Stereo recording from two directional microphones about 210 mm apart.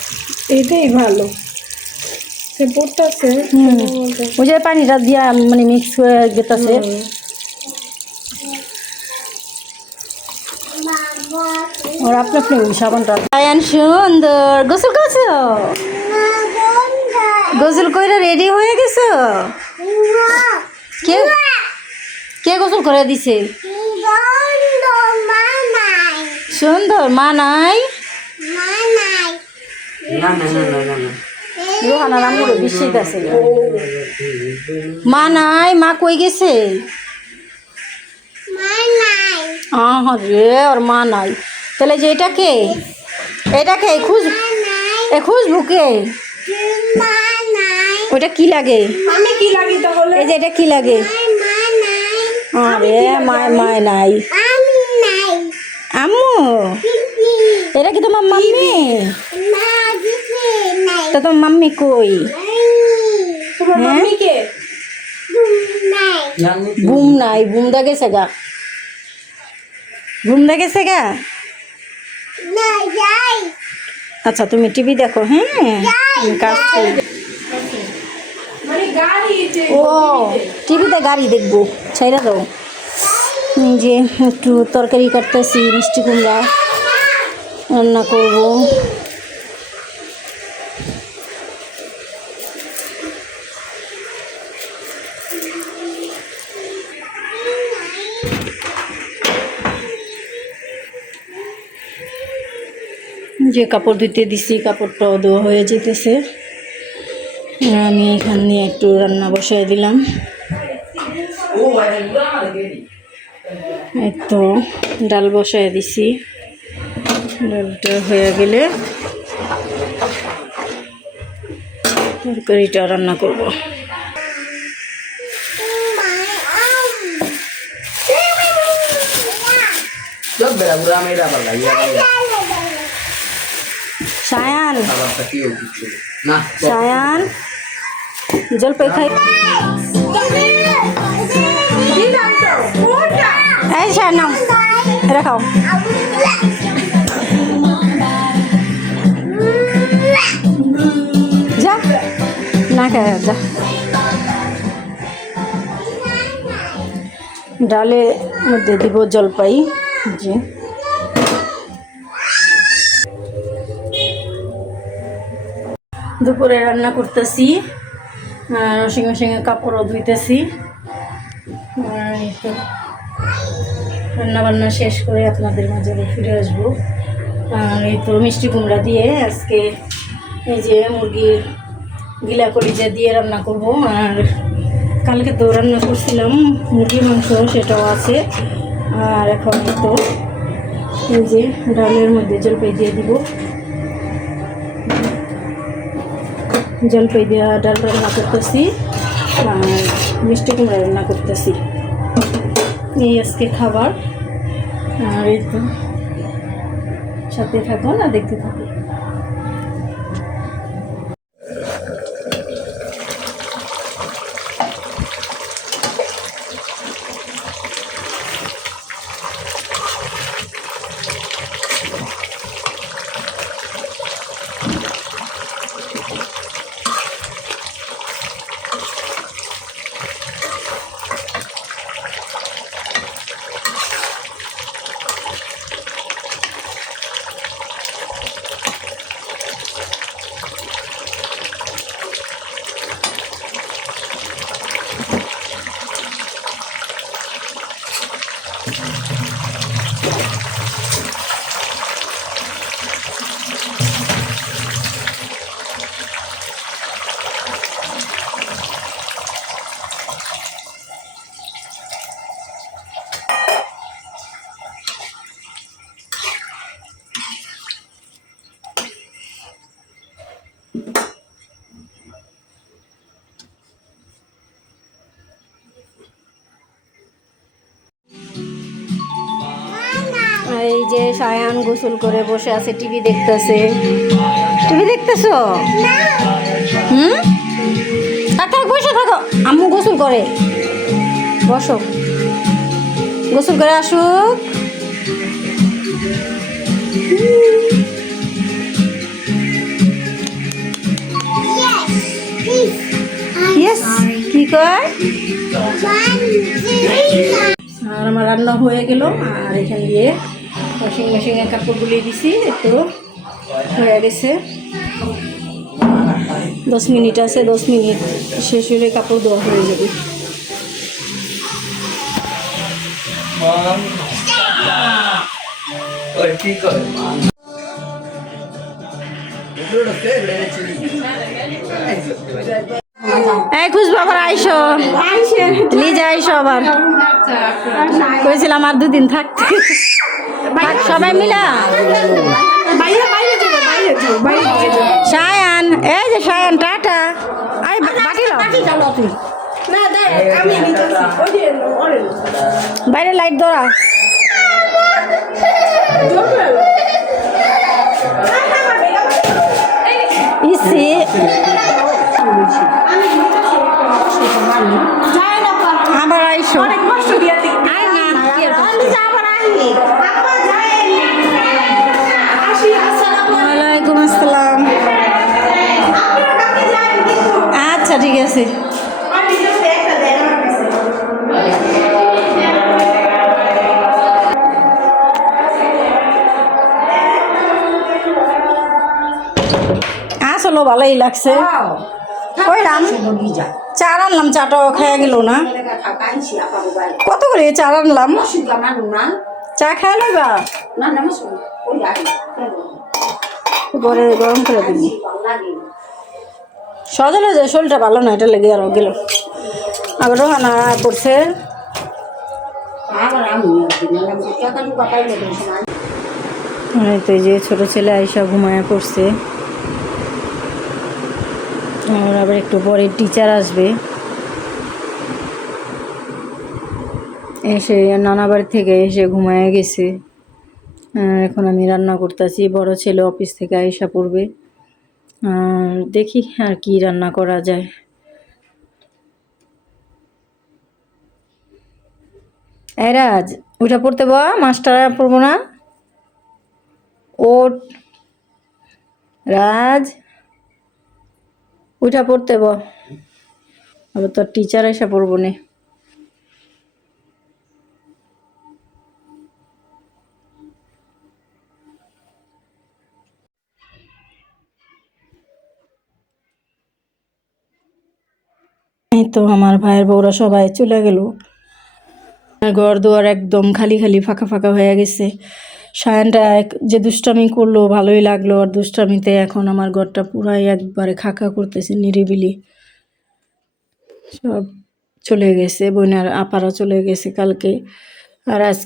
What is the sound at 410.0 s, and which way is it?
A woman's voice, centre (ahead or behind).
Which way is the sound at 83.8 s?
5° right (ahead or behind).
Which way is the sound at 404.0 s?
10° left (ahead or behind).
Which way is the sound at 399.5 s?
5° left (ahead or behind).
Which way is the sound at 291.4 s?
5° right (ahead or behind).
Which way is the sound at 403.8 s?
Centre (ahead or behind).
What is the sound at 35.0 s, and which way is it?
A woman's voice, centre (ahead or behind).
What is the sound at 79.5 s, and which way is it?
Speech, 10° right (ahead or behind).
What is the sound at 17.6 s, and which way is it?
A woman's voice, centre (ahead or behind).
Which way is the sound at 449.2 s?
10° left (ahead or behind).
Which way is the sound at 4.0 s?
20° left (ahead or behind).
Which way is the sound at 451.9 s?
15° left (ahead or behind).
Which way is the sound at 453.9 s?
20° left (ahead or behind).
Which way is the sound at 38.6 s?
5° right (ahead or behind).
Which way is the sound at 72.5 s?
Centre (ahead or behind).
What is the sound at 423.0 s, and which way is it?
Speech, 10° left (ahead or behind).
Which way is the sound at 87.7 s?
20° right (ahead or behind).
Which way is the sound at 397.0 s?
Centre (ahead or behind).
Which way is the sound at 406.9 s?
Centre (ahead or behind).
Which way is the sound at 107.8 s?
20° right (ahead or behind).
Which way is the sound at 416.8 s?
5° left (ahead or behind).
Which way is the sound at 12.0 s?
5° left (ahead or behind).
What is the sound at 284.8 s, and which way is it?
A woman's voice, 5° right (ahead or behind).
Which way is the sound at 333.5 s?
5° right (ahead or behind).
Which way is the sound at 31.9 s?
Centre (ahead or behind).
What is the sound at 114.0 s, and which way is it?
Speech, 10° right (ahead or behind).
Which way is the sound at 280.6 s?
5° right (ahead or behind).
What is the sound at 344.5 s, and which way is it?
Speech, centre (ahead or behind).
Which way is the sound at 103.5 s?
5° right (ahead or behind).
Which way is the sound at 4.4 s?
5° left (ahead or behind).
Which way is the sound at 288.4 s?
Centre (ahead or behind).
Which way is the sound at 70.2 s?
5° right (ahead or behind).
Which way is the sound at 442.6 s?
10° left (ahead or behind).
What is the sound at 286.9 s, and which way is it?
A woman's voice, 5° right (ahead or behind).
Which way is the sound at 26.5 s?
Centre (ahead or behind).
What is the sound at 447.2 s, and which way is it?
Speech, 10° left (ahead or behind).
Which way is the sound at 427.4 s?
10° left (ahead or behind).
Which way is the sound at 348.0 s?
55° right (ahead or behind).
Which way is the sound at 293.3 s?
Centre (ahead or behind).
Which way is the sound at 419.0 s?
Centre (ahead or behind).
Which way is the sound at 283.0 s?
5° right (ahead or behind).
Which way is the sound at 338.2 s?
5° right (ahead or behind).